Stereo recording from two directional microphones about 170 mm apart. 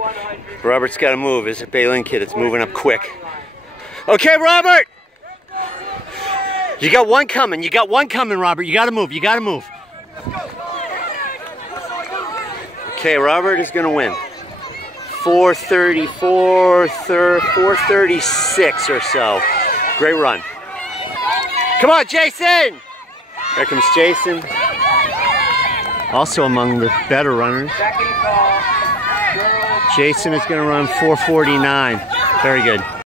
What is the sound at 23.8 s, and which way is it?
Speech, centre (ahead or behind).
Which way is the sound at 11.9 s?
20° left (ahead or behind).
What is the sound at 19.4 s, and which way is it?
Speech, 60° left (ahead or behind).